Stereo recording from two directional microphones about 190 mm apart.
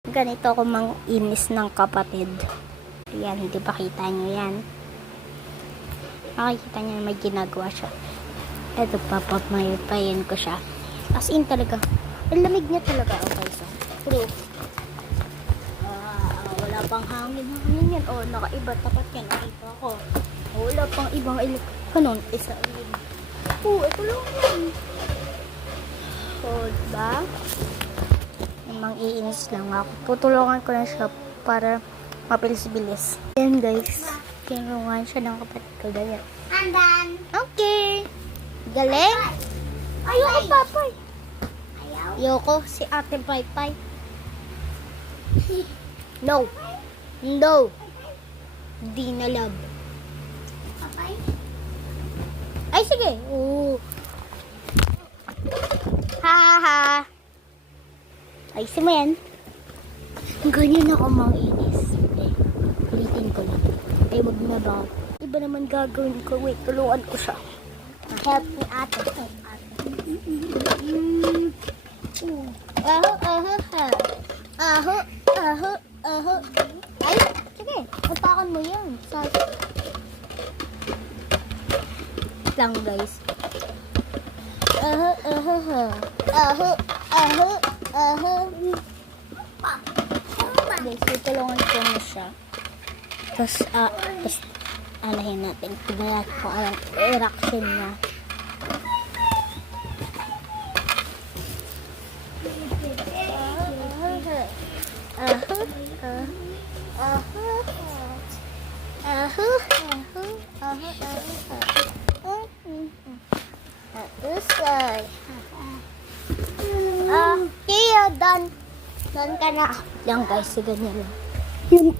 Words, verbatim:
Ganito ako mang-inis ng kapatid. Ayan, hindi ba kita nyo yan? Makikita nyo na may ginagawa siya. Ito, papamayapayin ko siya. As in talaga. Ang lamig niya talaga. Okay, so. Proof. Uh, wala pang hangin. Hangin yan. Oh, nakaiba. Tapat yan. Nakita ko. Oh, wala pang ibang ilik. Kanon, isa ulit. Oh, ito lang yan. Oh, diba? Mang-iinis lang ako. Tutulungan ko lang siya para mapilis-bilis. Yan guys. Tinulungan siya ng kapatid ko. Ganyan. Andan. Okay. Galing. Ayoko, papay. Ayoko. Si ate Paypay. No. No. Di na love. Papay? Ay, sige. Oo. Ha ha ha. Ayusin mo yan. Ganyan ako mang-inis. Eh, ulitin ko lang. Eh, wag na ba? Iba naman gagawin ko. Wait, tulungan ko siya. Help me ate. Help ate. Mm. Aho, aho, ha. Aho, aho, aho. Ay, sige. Tapakan mo yan. Sas. Lang guys. Aho, aho, ha. Aho, aho. Aha. Guys, tutulungan ko na siya. Tapos, ah, tapos, anahin natin. Tignan natin kung anong reaction niya. Aha. Aha. Aha. Aha. Aha. Usay. Ah, kaya done. Done ka na. Yan guys, ganyan lang.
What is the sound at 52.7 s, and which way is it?
Speech, 10° right (ahead or behind).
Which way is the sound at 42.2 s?
20° left (ahead or behind).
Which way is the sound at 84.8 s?
25° left (ahead or behind).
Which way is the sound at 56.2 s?
5° right (ahead or behind).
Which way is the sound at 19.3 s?
50° right (ahead or behind).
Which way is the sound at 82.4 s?
30° left (ahead or behind).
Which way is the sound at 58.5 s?
5° left (ahead or behind).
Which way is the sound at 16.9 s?
25° left (ahead or behind).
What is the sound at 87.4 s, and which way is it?
A child's voice, 20° left (ahead or behind).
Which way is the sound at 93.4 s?
40° left (ahead or behind).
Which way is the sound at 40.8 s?
15° left (ahead or behind).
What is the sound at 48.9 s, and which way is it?
A child's voice, 35° left (ahead or behind).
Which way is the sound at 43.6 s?
Centre (ahead or behind).